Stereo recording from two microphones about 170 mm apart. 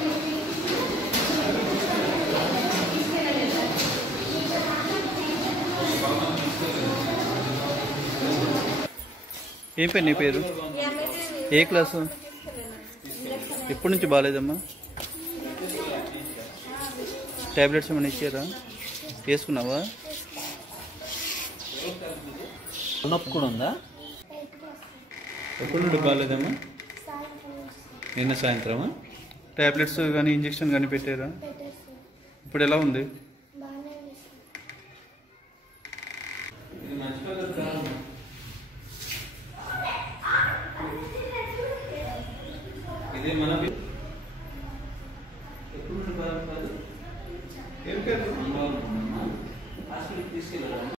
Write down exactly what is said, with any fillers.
ఏం పేరు నీ పేరు? ఏ క్లాసు? ఎప్పటి నుంచి బాగాలేదమ్మా? టాబ్లెట్స్ ఏమైనా ఇచ్చారా? వేసుకున్నావా? నొప్పి కూడా ఉందా? ఎప్పటి నుండి బాగాలేదమ్మా? నిన్న సాయంత్రమా? టాబ్లెట్స్ కానీ ఇంజక్షన్ కానీ పెట్టారా? ఇప్పుడు ఎలా ఉంది? ఇదే మన ఏం పేరు? హాస్పిటల్కి తీసుకెళ్ళారా?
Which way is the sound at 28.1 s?
40° right (ahead or behind).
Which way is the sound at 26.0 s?
40° right (ahead or behind).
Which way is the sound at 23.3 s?
25° left (ahead or behind).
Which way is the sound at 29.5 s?
5° left (ahead or behind).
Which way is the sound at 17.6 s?
Centre (ahead or behind).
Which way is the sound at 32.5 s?
5° left (ahead or behind).